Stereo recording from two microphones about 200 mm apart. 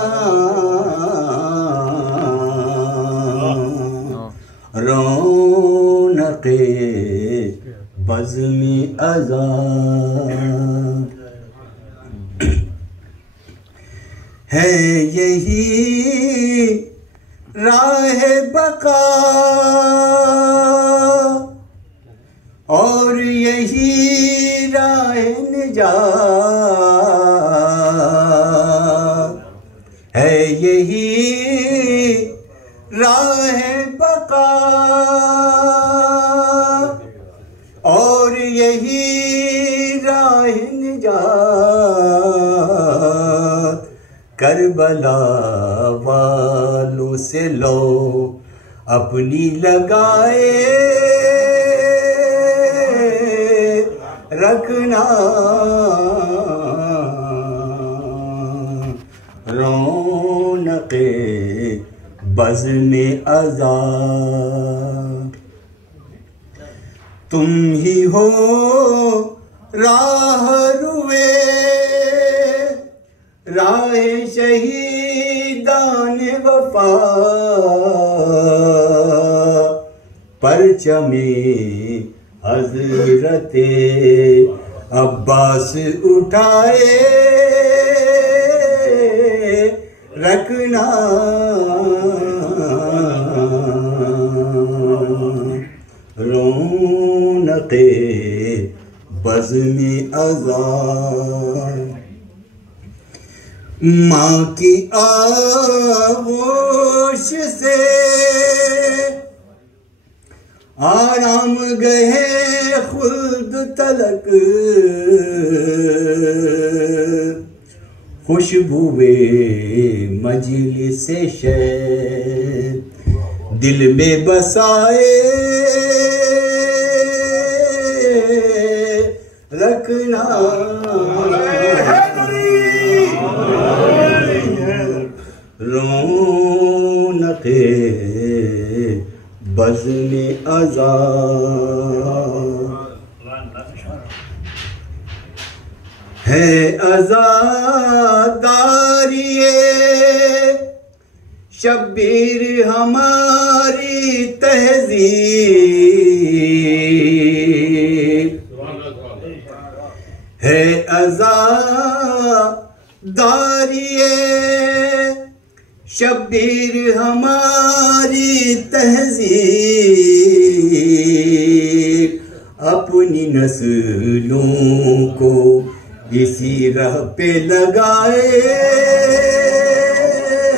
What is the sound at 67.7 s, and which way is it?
Mantra, 60° left (ahead or behind).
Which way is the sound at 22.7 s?
60° left (ahead or behind).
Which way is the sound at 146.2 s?
55° left (ahead or behind).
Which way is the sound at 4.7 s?
60° left (ahead or behind).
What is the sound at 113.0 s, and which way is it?
Speech, 55° left (ahead or behind).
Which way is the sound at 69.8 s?
60° left (ahead or behind).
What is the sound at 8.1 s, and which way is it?
Speech, 60° left (ahead or behind).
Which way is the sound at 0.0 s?
55° left (ahead or behind).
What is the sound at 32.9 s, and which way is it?
Male singing, 50° left (ahead or behind).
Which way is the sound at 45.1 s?
55° left (ahead or behind).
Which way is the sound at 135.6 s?
55° left (ahead or behind).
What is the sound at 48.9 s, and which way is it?
Mantra, 55° left (ahead or behind).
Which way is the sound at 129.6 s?
60° left (ahead or behind).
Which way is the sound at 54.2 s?
55° left (ahead or behind).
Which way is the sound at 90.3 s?
55° left (ahead or behind).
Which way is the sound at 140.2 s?
55° left (ahead or behind).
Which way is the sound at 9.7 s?
60° left (ahead or behind).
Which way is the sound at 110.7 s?
55° left (ahead or behind).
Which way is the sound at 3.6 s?
60° left (ahead or behind).